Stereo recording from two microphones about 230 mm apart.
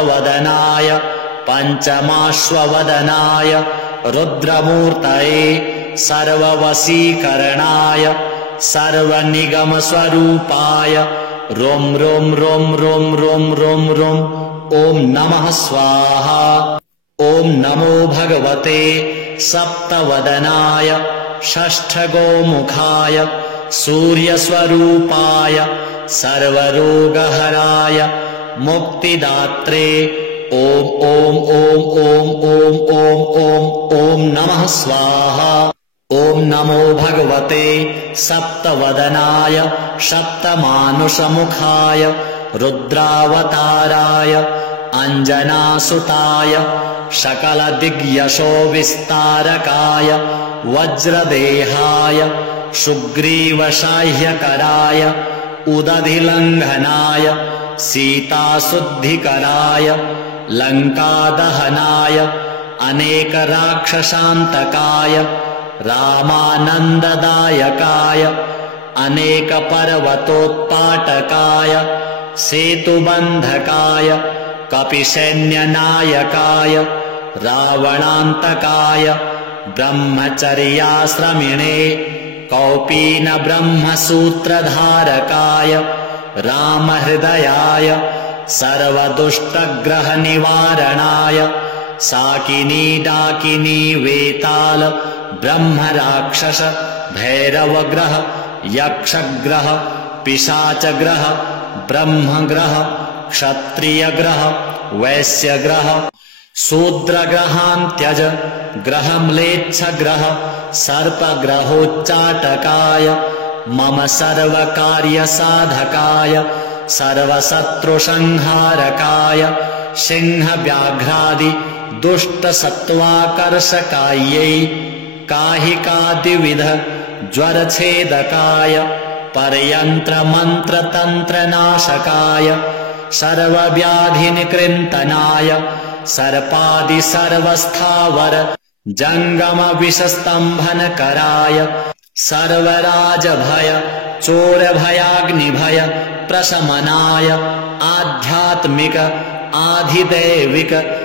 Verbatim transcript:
वदनाय पञ्चमाश्ववदनाय रुद्रमूर्तये सर्ववशीकरणाय सर्वनिगमस्वरूपाय रोम रोम रोम रोम रोम रोम रोम ओम नमः स्वाहा। ओम नमो भगवते सप्तवदनाय षष्ठगोमुखाय सूर्यस्वरूपाय सर्वरोगहराय मुक्तिदात्रे ओम ओम ओम ओम ओम ओम ओम ओम नमः स्वाहा। ओम नमो भगवते सप्तवदनाय सप्तमानुषमुखाय रुद्रावताराय अंजनासुताय सकलदिग्यशो विस्तारकाय वज्रदेहाय सुग्रीवसाह्यकराय उदधिलङ्घनाय सीताशुद्धिकराय लङ्कादहनाय अनेकराक्षसान्तकाय रामानन्ददायकाय अनेकपर्वतोत्पाटकाय सेतुबन्धकाय कपिसैन्यनायकाय रावणान्तकाय ब्रह्मचर्याश्रमिणे कौपीनब्रह्मसूत्रधारकाय रामहृदयाय सर्वदुष्टग्रहनिवारणाय साकिनी डाकिनी वेताल ब्रह्मराक्षस भैरवग्रह यक्षग्रह पिशाचग्रह ब्रह्मग्रह क्षत्रियग्रह वैश्यग्रह शूद्रग्रहान् त्यज ग्रहम्लेच्छग्रह सर्पग्रहोच्चाटकाय मम सर्वकार्यसाधकाय सर्वशत्रुसंहारकाय सिंहव्याघ्रादि दुष्टसत्त्वाकर्षकायै काहिकादिविध ज्वरछेदकाय परयन्त्रमन्त्रतन्त्रनाशकाय सर्वव्याधिनिकृन्तनाय सर्पादि सर्वस्थावर जङ्गमविषस्तम्भनकराय सर्वराजभय चोरभयाग्निभय प्रशमनाय आध्यात्मिक आधिदैविक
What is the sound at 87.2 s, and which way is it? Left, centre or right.
Mantra, left.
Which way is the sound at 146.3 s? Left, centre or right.
Left.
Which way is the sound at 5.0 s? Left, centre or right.
Left.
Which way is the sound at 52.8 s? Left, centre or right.
Left.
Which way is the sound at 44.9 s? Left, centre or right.
Left.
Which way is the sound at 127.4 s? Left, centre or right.
Left.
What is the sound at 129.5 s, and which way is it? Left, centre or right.
Mantra, left.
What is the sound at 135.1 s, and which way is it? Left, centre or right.
Mantra, left.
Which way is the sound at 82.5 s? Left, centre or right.
Left.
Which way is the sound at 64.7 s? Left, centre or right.
Left.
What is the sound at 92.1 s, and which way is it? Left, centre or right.
Mantra, left.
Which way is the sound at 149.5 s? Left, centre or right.
Left.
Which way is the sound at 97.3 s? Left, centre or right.
Left.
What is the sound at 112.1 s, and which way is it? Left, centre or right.
Mantra, left.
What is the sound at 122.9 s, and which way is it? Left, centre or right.
Mantra, left.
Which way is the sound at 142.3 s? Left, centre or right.
Left.